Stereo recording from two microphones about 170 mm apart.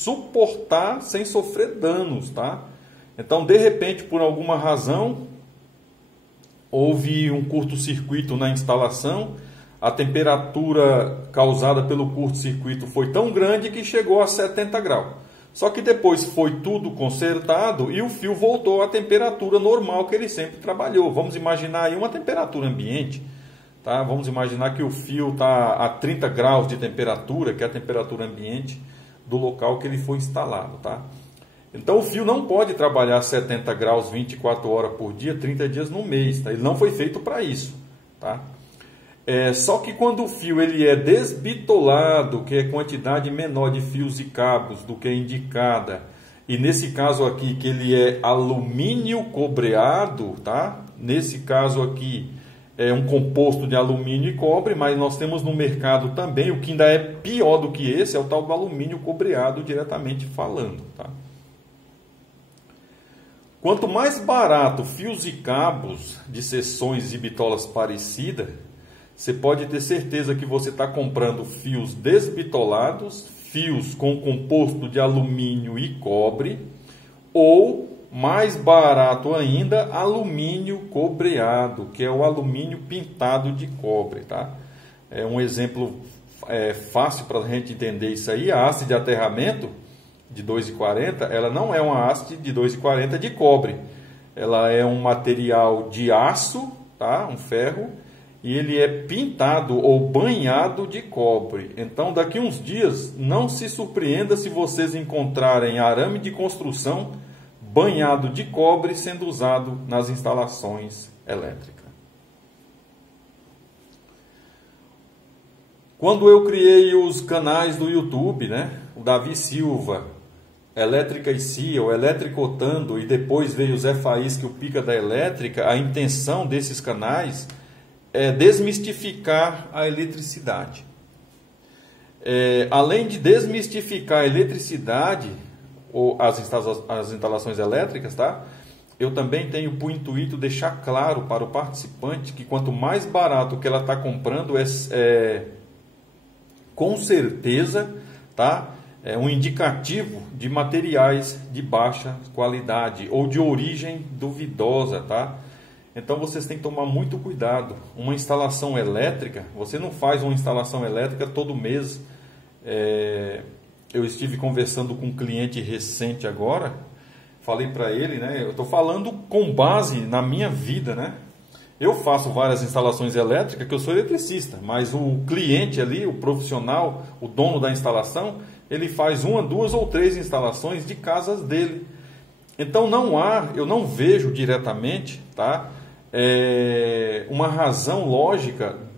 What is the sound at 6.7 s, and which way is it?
Speech, 10° left (ahead or behind).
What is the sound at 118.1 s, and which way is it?
A man's voice, 15° left (ahead or behind).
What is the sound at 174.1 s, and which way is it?
Speech, 25° left (ahead or behind).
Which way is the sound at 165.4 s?
Centre (ahead or behind).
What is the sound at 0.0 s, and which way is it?
Speech, 10° left (ahead or behind).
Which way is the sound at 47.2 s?
20° left (ahead or behind).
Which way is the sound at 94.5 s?
10° left (ahead or behind).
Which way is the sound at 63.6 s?
15° left (ahead or behind).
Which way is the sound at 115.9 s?
15° left (ahead or behind).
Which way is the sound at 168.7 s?
5° left (ahead or behind).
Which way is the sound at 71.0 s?
10° left (ahead or behind).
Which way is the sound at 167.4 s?
15° left (ahead or behind).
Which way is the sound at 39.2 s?
10° left (ahead or behind).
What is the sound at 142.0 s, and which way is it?
Speech, 10° left (ahead or behind).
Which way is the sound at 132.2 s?
Centre (ahead or behind).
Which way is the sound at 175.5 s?
5° left (ahead or behind).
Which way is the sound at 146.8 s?
10° left (ahead or behind).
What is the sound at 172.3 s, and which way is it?
A man's voice, centre (ahead or behind).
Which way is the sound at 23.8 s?
5° left (ahead or behind).